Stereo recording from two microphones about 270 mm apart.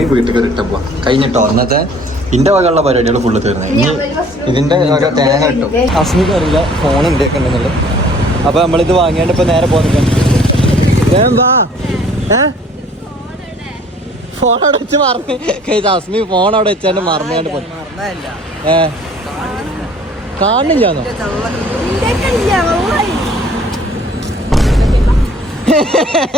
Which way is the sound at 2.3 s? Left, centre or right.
Right.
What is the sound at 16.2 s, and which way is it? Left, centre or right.
Speech, centre.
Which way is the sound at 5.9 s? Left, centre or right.
Centre.